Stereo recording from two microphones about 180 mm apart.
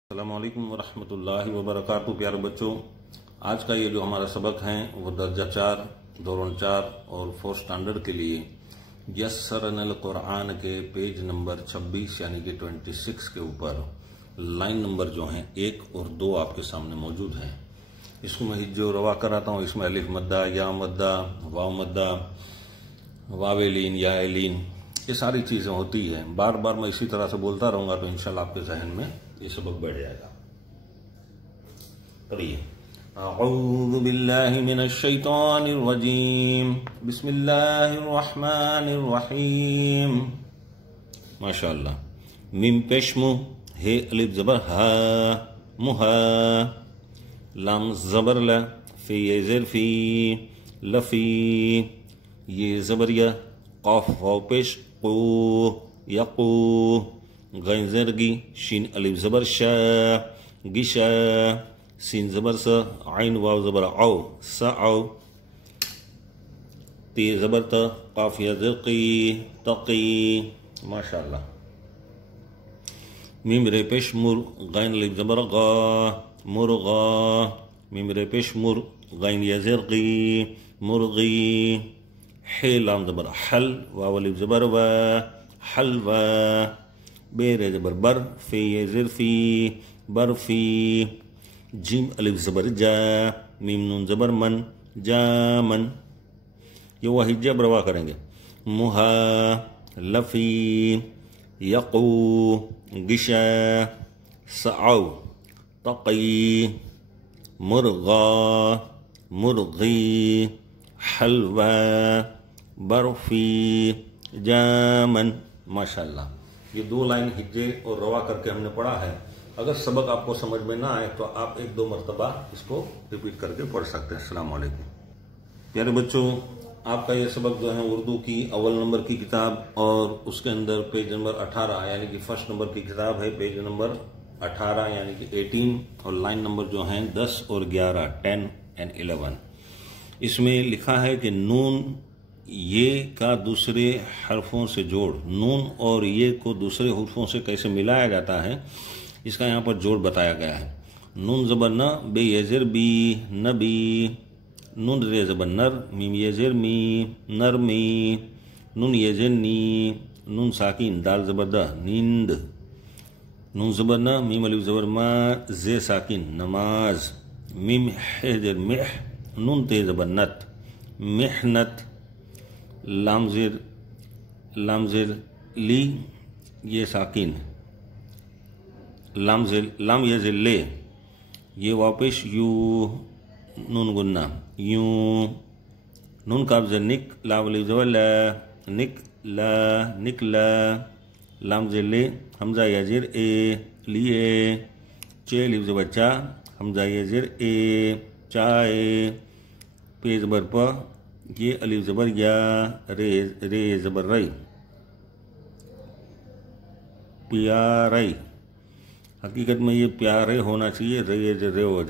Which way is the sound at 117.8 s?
25° right (ahead or behind).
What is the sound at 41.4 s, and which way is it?
Speech, 40° right (ahead or behind).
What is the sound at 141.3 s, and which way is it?
Speech, 45° right (ahead or behind).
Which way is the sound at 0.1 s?
15° right (ahead or behind).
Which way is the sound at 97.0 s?
40° right (ahead or behind).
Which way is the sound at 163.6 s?
45° right (ahead or behind).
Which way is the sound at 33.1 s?
20° right (ahead or behind).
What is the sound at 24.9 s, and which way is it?
Mantra, 20° right (ahead or behind).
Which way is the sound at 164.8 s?
40° right (ahead or behind).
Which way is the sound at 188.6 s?
45° right (ahead or behind).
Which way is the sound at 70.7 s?
40° right (ahead or behind).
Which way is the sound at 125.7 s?
25° right (ahead or behind).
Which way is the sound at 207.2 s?
45° right (ahead or behind).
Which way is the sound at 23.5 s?
35° right (ahead or behind).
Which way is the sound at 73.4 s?
45° right (ahead or behind).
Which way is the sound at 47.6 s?
40° right (ahead or behind).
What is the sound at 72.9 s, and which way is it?
Tick-tock, 45° right (ahead or behind).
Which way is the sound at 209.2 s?
45° right (ahead or behind).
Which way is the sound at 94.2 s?
45° right (ahead or behind).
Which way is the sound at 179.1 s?
45° right (ahead or behind).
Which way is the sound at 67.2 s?
40° right (ahead or behind).